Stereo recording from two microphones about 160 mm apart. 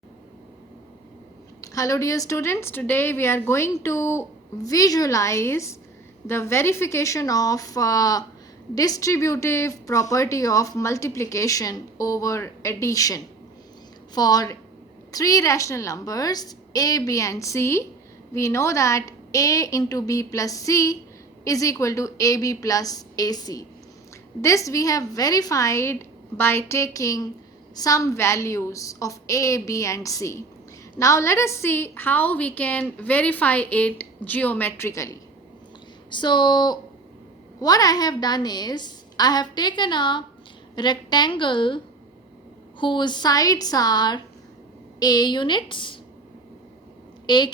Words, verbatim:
Hello, dear students. Today we are going to visualize the verification of uh, distributive property of multiplication over addition for three rational numbers a, b and c. We know that a into b plus c is equal to ab plus ac. This we have verified by taking some values of a, b and c. Now let us see how we can verify it geometrically. So what I have done is I have taken a rectangle whose sides are a units, a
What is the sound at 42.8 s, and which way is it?
A woman's voice, 30° left (ahead or behind).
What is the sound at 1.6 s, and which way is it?
A woman's voice, 20° left (ahead or behind).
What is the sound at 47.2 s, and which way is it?
A woman's voice, 30° left (ahead or behind).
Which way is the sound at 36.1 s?
30° left (ahead or behind).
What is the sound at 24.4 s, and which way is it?
A woman's voice, 20° left (ahead or behind).